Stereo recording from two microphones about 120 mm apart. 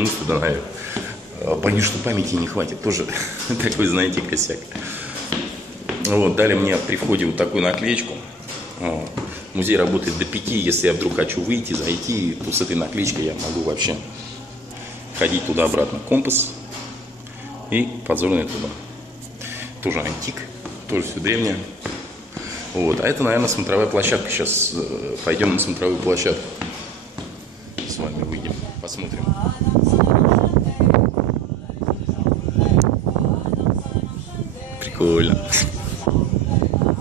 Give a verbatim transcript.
вспоминаю. Боюсь, что памяти не хватит. Тоже такой, знаете, косяк. Вот, дали мне при входе вот такую наклеечку. Музей работает до пяти. Если я вдруг хочу выйти, зайти, то с этой наклеечкой я могу вообще ходить туда-обратно. Компас и подзорная труба. Тоже антик, тоже все древнее. Вот. А это, наверное, смотровая площадка. Сейчас э, пойдем на смотровую площадку. С вами выйдем, посмотрим. Прикольно.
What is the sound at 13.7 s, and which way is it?
Speech, 35° right (ahead or behind).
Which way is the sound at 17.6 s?
15° right (ahead or behind).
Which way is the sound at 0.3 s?
20° right (ahead or behind).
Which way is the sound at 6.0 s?
15° right (ahead or behind).